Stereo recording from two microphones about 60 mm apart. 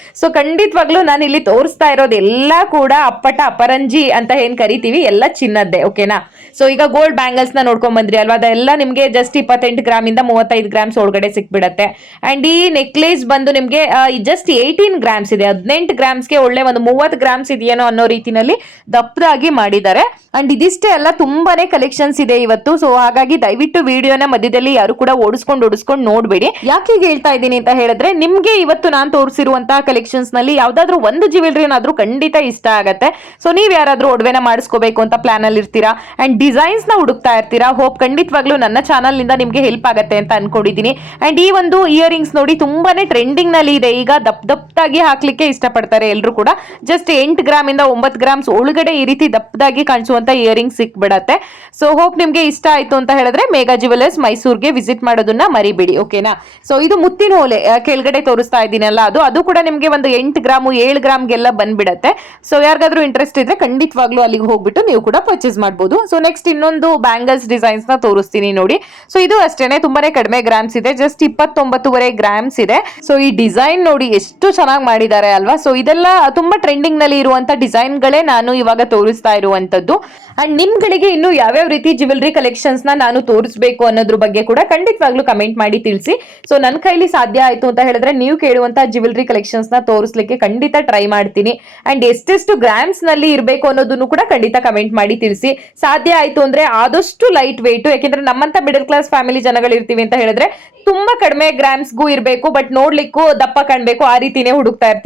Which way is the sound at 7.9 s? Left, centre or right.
Right.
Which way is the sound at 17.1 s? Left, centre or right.
Right.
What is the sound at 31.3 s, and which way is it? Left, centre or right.
A woman's voice, right.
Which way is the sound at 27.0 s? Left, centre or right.
Right.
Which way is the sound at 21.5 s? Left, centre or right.
Right.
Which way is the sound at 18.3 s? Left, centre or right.
Right.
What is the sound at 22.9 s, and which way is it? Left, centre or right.
A woman's voice, right.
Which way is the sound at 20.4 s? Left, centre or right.
Right.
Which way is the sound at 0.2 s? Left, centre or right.
Right.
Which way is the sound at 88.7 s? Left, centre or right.
Right.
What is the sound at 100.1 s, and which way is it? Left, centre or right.
A woman's voice, centre.